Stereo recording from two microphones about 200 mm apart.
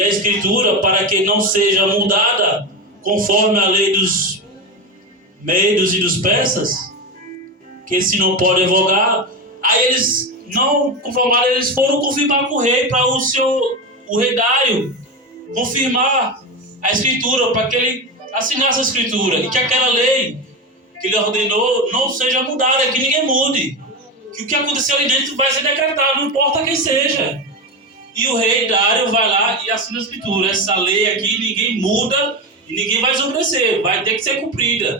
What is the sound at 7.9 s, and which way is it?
A man's voice, 45° right (ahead or behind).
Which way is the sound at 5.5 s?
45° right (ahead or behind).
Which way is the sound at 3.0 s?
45° right (ahead or behind).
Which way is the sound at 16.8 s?
40° right (ahead or behind).